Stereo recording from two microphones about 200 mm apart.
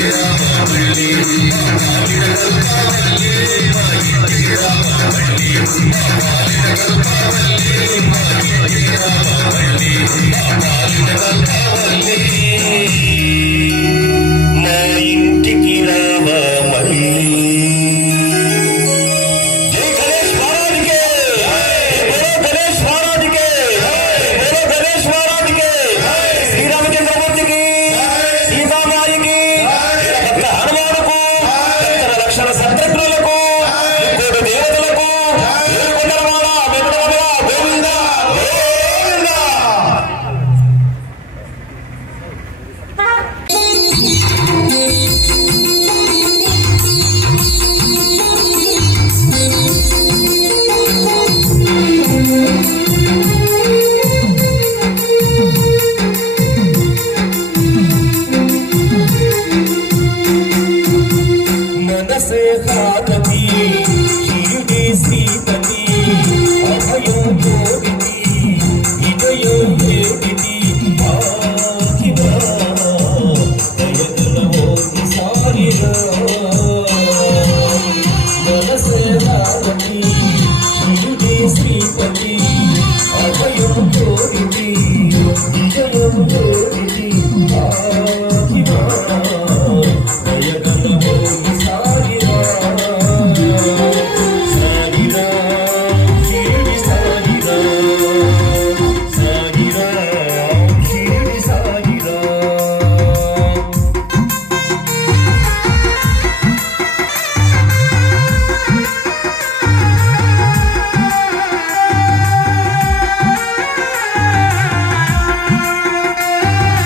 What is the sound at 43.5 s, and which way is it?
Music, 60° left (ahead or behind).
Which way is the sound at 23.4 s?
35° left (ahead or behind).